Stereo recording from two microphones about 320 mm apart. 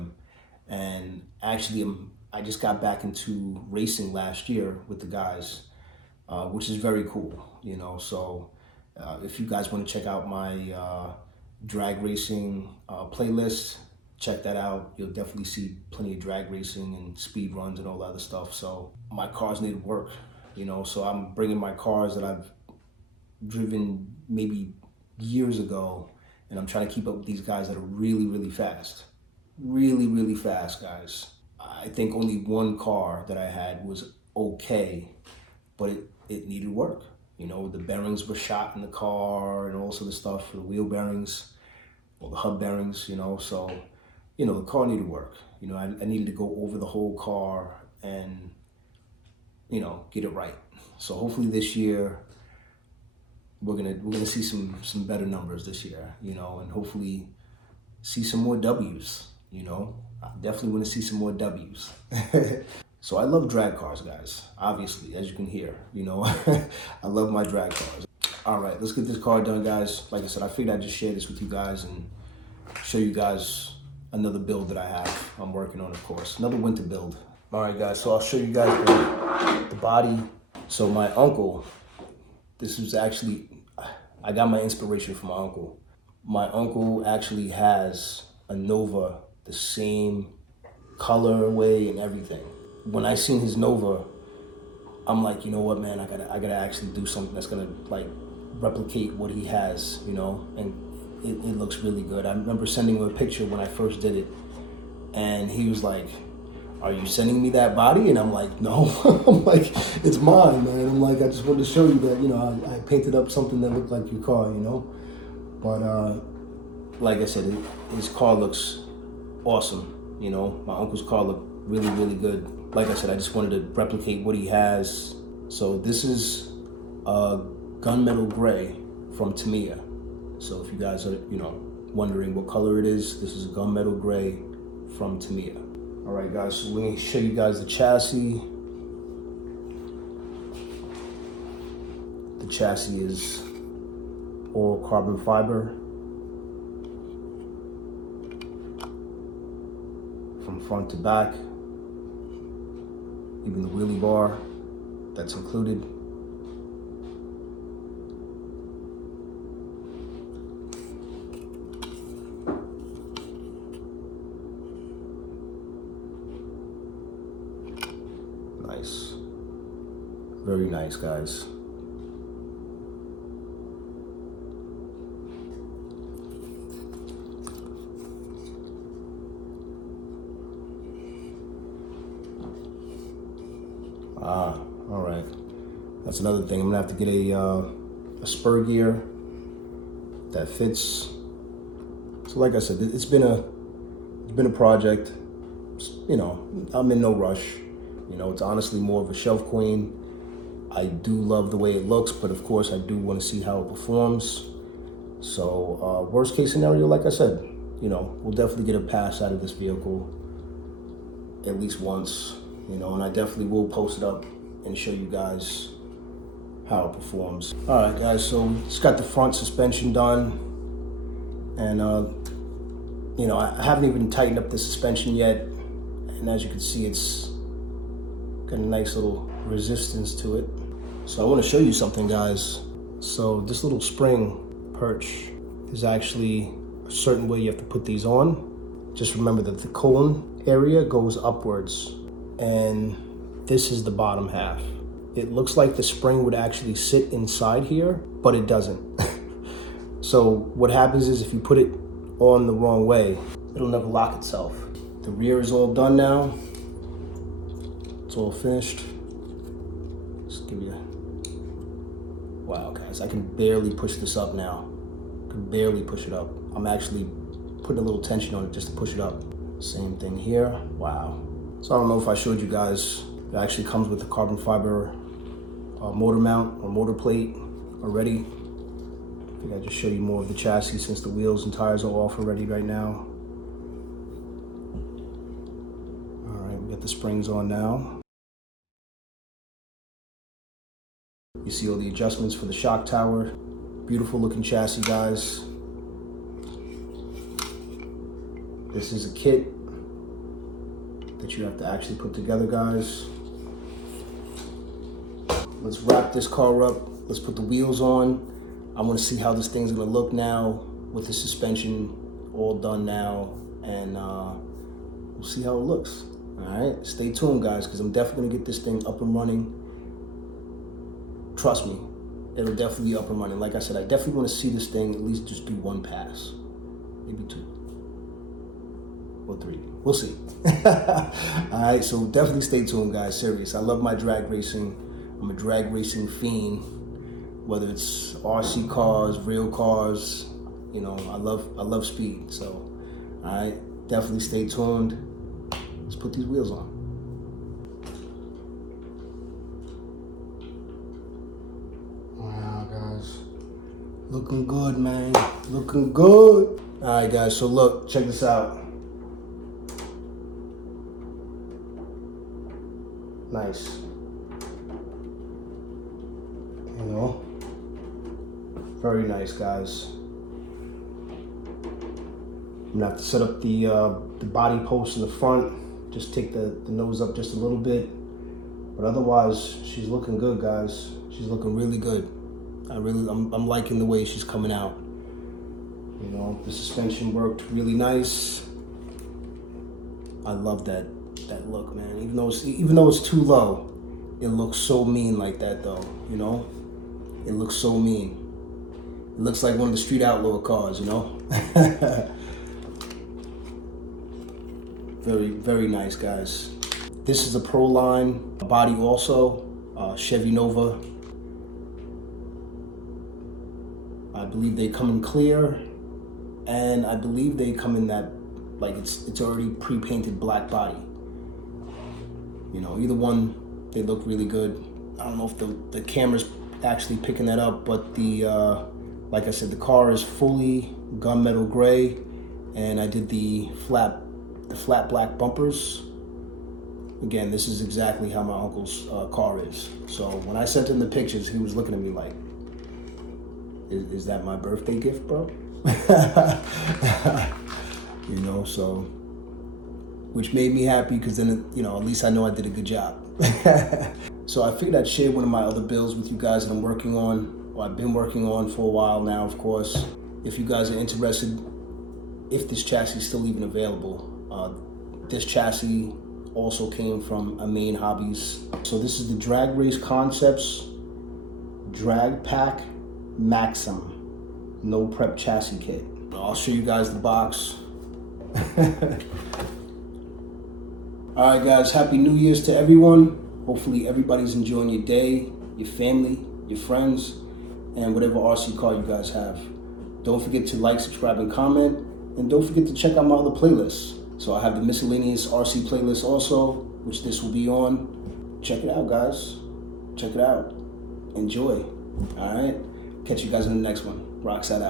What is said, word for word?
And actually, um, I just got back into racing last year with the guys, uh, which is very cool, you know. So uh, if you guys want to check out my uh, drag racing uh, playlist, check that out. You'll definitely see plenty of drag racing and speed runs and all that other stuff. So my cars need work, you know, so I'm bringing my cars that I've driven maybe years ago, and I'm trying to keep up with these guys that are really, really fast. Really, really fast guys. I think only one car that I had was okay, but it, it needed work. You know, the bearings were shot in the car and all sorts of stuff for the wheel bearings, or the hub bearings, you know, so, you know, the car needed work. You know, I, I needed to go over the whole car and, you know, get it right. So hopefully this year, we're gonna we're gonna see some some better numbers this year, you know, and hopefully see some more W's, you know. I definitely want to see some more W's. So I love drag cars, guys, obviously, as you can hear, you know. I love my drag cars. All right, let's get this car done, guys. Like I said, I figured I'd just share this with you guys and show you guys another build that I have. I'm working on, of course, another winter build. All right, guys, so I'll show you guys the, the body. So my uncle, this was actually, I got my inspiration from my uncle. My uncle actually has a Nova the same colorway and everything. When I seen his Nova, I'm like, you know what, man, I gotta, I gotta actually do something that's gonna like replicate what he has, you know, and it, it looks really good. I remember sending him a picture when I first did it, and he was like, are you sending me that body? And I'm like, no. I'm like, it's mine, man. I'm like, I just wanted to show you that, you know, I, I painted up something that looked like your car, you know? But uh, like I said, it, his car looks awesome, you know? My uncle's car looked really, really good. Like I said, I just wanted to replicate what he has. So this is a gunmetal gray from Tamiya. So if you guys are, you know, wondering what color it is, this is a gunmetal gray from Tamiya. All right, guys, so let me show you guys the chassis. The chassis is all carbon fiber from front to back. Even the wheelie bar, that's included. Nice. Very nice, guys. Ah, all right. That's another thing. I'm gonna have to get a uh, a spur gear that fits. So, like I said, it's been a it's been a project. You know, I'm in no rush. You know, it's honestly more of a shelf queen. I do love the way it looks, but of course, I do want to see how it performs. So, uh, worst case scenario, like I said, you know, we'll definitely get a pass out of this vehicle at least once. You know, and I definitely will post it up and show you guys how it performs. All right, guys, so just got the front suspension done. And, uh, you know, I haven't even tightened up the suspension yet. And as you can see, it's got a nice little resistance to it. So I want to show you something, guys. So this little spring perch is actually a certain way you have to put these on. Just remember that the cone area goes upwards. And this is the bottom half. It looks like the spring would actually sit inside here, but it doesn't. So what happens is if you put it on the wrong way, it'll never lock itself. The rear is all done now. It's all finished. Just give you a... Wow, guys, I can barely push this up now. I can barely push it up. I'm actually putting a little tension on it just to push it up. Same thing here. Wow. So I don't know if I showed you guys, it actually comes with a carbon fiber uh, motor mount or motor plate already. I think I just show you more of the chassis since the wheels and tires are off already right now. All right, we got the springs on now. You see all the adjustments for the shock tower. Beautiful looking chassis, guys. This is a kit that you have to actually put together, guys. Let's wrap this car up. Let's put the wheels on. I want to see how this thing's gonna look now with the suspension all done now, and uh, we'll see how it looks. All right, stay tuned, guys, because I'm definitely gonna get this thing up and running. Trust me, it'll definitely be up and running. Like I said, I definitely want to see this thing at least just do one pass, maybe two or three. We'll see. All right, so definitely stay tuned, guys. Serious. I love my drag racing. I'm a drag racing fiend. Whether it's R C cars, real cars, you know, I love I love speed. So, all right, definitely stay tuned. Let's put these wheels on. Wow, guys, looking good, man. Looking good. All right, guys. So look, check this out. Nice. You know. Very nice, guys. I'm gonna have to set up the uh, the body post in the front. Just take the, the nose up just a little bit. But otherwise, she's looking good, guys. She's looking really good. I really, I'm, I'm liking the way she's coming out. You know, the suspension worked really nice. I love that that look, man. Even though it's even though it's too low, it looks so mean like that, though. You know, it looks so mean. It looks like one of the Street Outlaw cars, you know? Very, very nice, guys. This is a Proline body also, uh, Chevy Nova. I believe they come in clear, and I believe they come in that, like it's it's already pre-painted black body. You know, either one, they look really good. I don't know if the, the camera's actually picking that up, but the, uh, like I said, the car is fully gunmetal gray, and I did the flat, the flat black bumpers. Again, this is exactly how my uncle's uh, car is. So when I sent him the pictures, he was looking at me like, "Is, is that my birthday gift, bro?" You know, so, which made me happy because then, it, you know, at least I know I did a good job. So I figured I'd share one of my other builds with you guys that I'm working on. Well, I've been working on for a while now, of course. If you guys are interested, if this chassis is still even available, uh, this chassis also came from Amain Hobbies. So this is the Drag Race Concepts Drag Pack Maxim No Prep Chassis Kit. I'll show you guys the box. All right, guys, Happy New Year's to everyone. Hopefully everybody's enjoying your day, your family, your friends, and whatever R C car you guys have. Don't forget to like, subscribe, and comment. And don't forget to check out my other playlists. So I have the miscellaneous R C playlist also, which this will be on. Check it out, guys. Check it out. Enjoy. All right. Catch you guys in the next one. Rockside out.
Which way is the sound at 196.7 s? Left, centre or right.
Centre.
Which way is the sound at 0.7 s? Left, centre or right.
Centre.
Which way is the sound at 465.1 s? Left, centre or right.
Centre.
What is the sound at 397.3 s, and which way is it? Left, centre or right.
Speech, centre.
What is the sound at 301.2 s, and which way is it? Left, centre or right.
Speech, centre.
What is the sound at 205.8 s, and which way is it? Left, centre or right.
Speech, centre.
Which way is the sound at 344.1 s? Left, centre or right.
Centre.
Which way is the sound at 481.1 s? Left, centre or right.
Centre.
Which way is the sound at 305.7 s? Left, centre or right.
Centre.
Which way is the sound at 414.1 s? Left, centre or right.
Centre.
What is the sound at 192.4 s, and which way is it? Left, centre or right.
Speech, centre.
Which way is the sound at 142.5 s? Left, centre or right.
Centre.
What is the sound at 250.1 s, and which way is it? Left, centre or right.
Speech, centre.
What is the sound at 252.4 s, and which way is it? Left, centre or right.
A man's voice, centre.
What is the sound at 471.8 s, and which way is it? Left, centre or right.
Speech, centre.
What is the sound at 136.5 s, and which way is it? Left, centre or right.
Speech, centre.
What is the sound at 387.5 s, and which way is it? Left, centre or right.
Speech, centre.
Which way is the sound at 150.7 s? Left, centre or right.
Centre.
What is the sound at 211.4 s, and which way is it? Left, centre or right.
Speech, centre.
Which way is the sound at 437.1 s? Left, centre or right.
Right.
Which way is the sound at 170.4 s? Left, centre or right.
Centre.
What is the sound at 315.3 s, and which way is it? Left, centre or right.
Speech, centre.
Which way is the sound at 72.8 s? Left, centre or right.
Centre.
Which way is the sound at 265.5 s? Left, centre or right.
Centre.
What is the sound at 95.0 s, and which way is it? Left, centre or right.
Speech, centre.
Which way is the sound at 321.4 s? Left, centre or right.
Centre.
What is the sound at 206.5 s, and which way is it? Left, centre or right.
Speech, centre.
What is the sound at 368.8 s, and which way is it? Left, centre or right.
Speech, centre.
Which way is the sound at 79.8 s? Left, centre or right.
Centre.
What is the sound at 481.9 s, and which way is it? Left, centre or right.
Speech, centre.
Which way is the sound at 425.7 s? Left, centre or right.
Right.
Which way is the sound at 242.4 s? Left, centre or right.
Centre.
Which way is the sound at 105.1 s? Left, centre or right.
Centre.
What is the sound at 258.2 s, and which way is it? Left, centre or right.
A man's voice, centre.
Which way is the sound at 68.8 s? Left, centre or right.
Centre.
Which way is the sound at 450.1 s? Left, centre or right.
Centre.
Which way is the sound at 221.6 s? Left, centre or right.
Centre.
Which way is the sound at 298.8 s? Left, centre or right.
Centre.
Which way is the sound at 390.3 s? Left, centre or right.
Centre.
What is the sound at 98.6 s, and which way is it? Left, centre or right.
Speech, centre.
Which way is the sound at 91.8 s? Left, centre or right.
Centre.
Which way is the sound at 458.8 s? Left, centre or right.
Centre.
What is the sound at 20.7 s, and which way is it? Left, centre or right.
Speech, centre.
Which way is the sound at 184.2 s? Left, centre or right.
Centre.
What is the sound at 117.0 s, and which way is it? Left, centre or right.
A man's voice, centre.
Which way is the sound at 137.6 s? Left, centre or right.
Centre.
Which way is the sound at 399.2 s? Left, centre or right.
Centre.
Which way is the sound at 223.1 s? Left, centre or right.
Centre.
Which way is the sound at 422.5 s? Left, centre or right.
Centre.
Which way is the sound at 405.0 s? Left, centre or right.
Centre.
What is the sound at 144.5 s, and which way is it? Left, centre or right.
Speech, centre.